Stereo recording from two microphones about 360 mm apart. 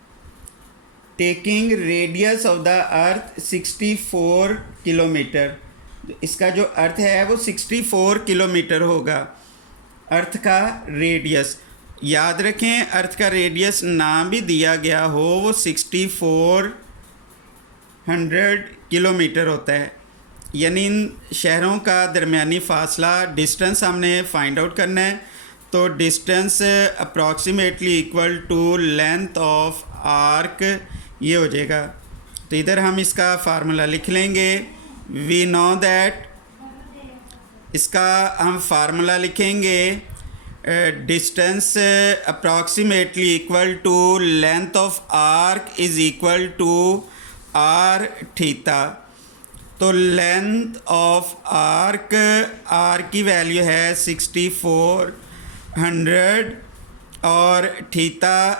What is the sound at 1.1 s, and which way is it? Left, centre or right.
Speech, right.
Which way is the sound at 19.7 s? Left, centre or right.
Centre.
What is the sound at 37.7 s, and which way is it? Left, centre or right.
Speech, centre.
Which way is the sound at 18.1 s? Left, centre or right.
Right.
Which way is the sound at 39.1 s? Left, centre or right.
Centre.